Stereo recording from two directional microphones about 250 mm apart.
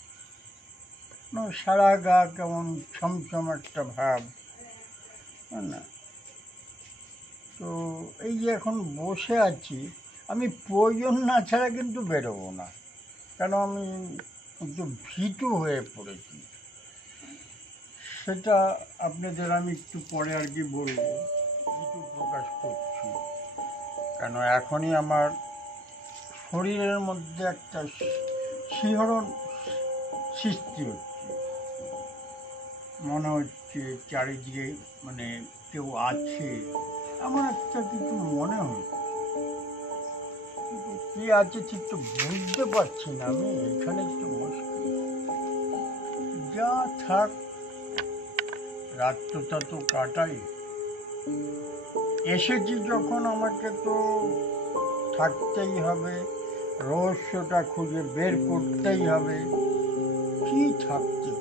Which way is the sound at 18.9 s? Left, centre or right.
Left.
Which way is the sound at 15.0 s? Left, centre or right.
Centre.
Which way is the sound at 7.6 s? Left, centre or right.
Centre.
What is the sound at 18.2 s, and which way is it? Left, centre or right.
Speech, centre.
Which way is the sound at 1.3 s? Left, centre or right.
Centre.